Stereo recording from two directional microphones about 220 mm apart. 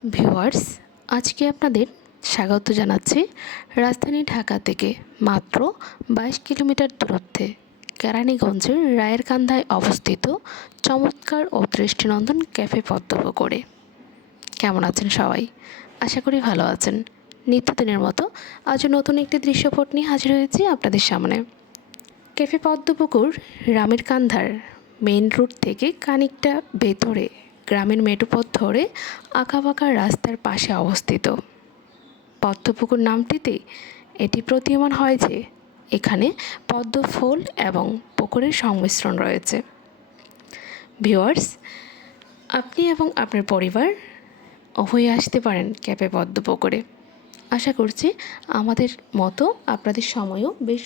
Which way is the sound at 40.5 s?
40° left (ahead or behind).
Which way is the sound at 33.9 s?
40° left (ahead or behind).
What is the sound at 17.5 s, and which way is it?
A woman's voice, 45° left (ahead or behind).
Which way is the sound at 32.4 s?
40° left (ahead or behind).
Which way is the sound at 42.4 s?
45° left (ahead or behind).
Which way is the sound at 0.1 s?
45° left (ahead or behind).